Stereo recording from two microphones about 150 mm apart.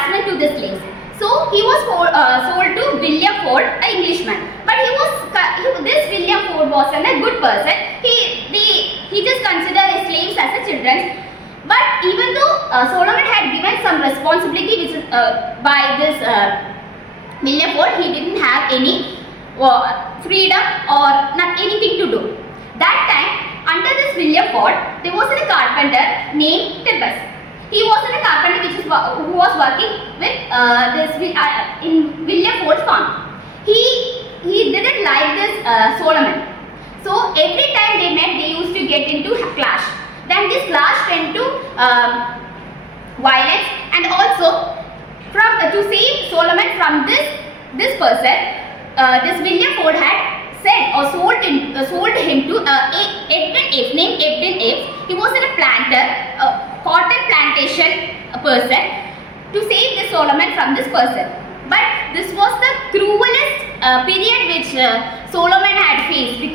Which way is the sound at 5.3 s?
20° left (ahead or behind).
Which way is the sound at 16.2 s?
25° left (ahead or behind).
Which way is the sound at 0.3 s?
25° left (ahead or behind).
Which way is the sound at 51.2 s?
20° left (ahead or behind).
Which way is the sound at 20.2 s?
25° left (ahead or behind).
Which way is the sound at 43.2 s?
15° left (ahead or behind).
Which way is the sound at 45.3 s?
20° left (ahead or behind).